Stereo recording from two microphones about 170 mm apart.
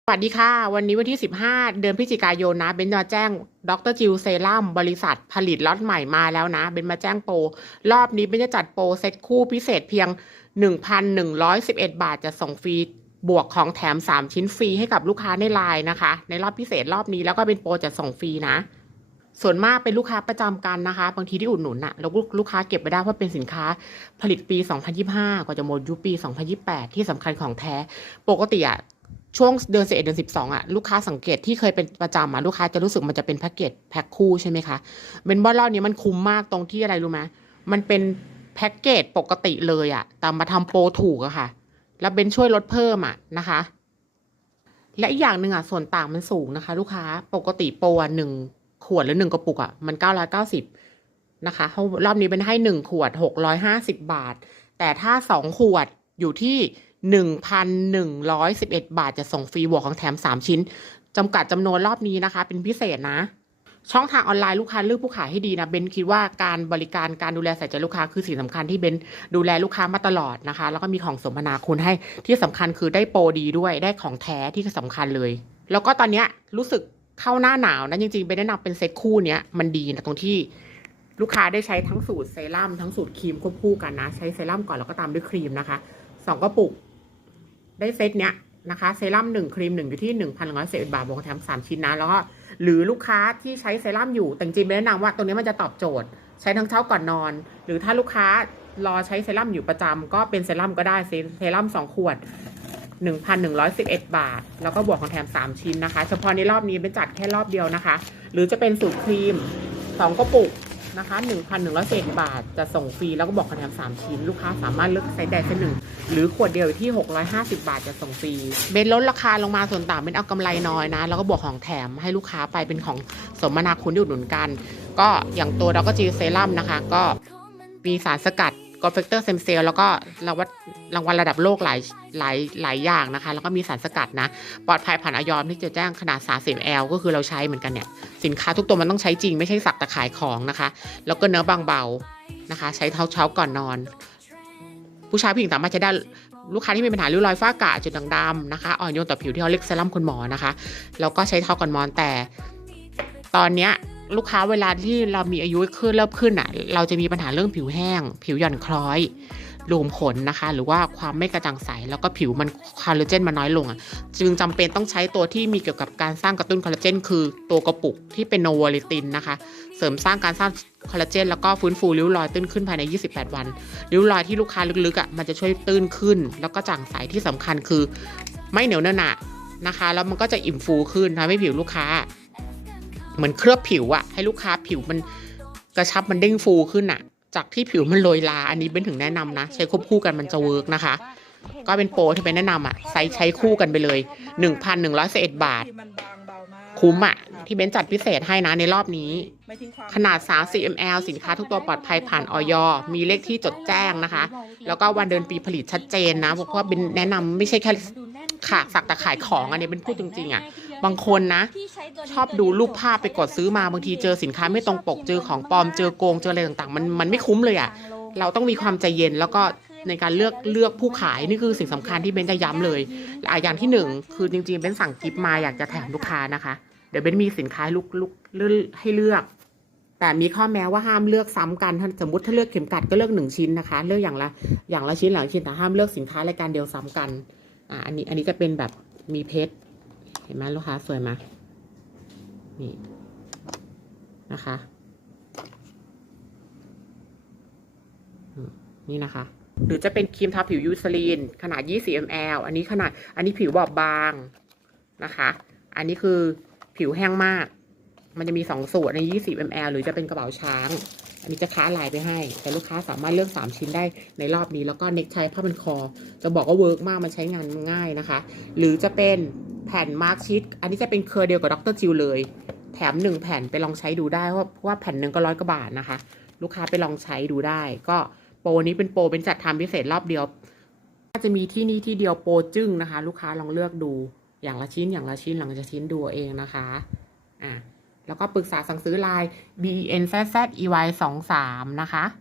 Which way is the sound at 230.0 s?
25° right (ahead or behind).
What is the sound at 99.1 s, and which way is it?
A woman's voice, 5° right (ahead or behind).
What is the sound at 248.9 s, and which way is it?
Speech, 20° right (ahead or behind).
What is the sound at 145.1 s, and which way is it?
Speech, centre (ahead or behind).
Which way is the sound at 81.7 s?
15° right (ahead or behind).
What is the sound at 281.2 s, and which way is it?
Speech, 20° right (ahead or behind).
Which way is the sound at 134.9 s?
Centre (ahead or behind).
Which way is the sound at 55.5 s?
20° right (ahead or behind).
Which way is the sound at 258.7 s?
Centre (ahead or behind).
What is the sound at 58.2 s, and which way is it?
A woman's voice, 15° right (ahead or behind).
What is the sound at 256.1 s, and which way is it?
Speech, 70° right (ahead or behind).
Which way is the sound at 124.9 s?
Centre (ahead or behind).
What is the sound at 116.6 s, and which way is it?
A woman's voice, 15° right (ahead or behind).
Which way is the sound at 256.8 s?
10° left (ahead or behind).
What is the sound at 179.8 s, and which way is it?
Speech, 5° right (ahead or behind).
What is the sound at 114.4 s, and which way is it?
A woman's voice, 10° right (ahead or behind).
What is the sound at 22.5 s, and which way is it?
A woman's voice, 10° right (ahead or behind).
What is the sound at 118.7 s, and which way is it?
A woman's voice, 10° right (ahead or behind).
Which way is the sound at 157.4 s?
Centre (ahead or behind).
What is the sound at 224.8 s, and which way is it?
Speech, centre (ahead or behind).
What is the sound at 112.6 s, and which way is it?
A woman's voice, 10° right (ahead or behind).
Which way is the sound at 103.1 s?
5° right (ahead or behind).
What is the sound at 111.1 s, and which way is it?
A woman's voice, 10° right (ahead or behind).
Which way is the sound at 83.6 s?
10° right (ahead or behind).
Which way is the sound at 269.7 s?
20° right (ahead or behind).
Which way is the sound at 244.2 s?
20° right (ahead or behind).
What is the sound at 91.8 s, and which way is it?
A woman's voice, 10° right (ahead or behind).